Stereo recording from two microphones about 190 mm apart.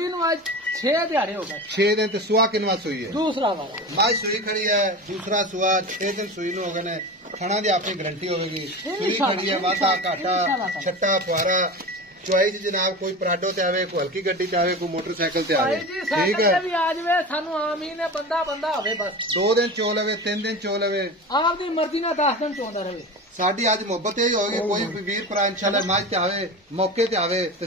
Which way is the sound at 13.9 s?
50° right (ahead or behind).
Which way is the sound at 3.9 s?
55° right (ahead or behind).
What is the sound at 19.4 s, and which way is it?
Speech, 60° right (ahead or behind).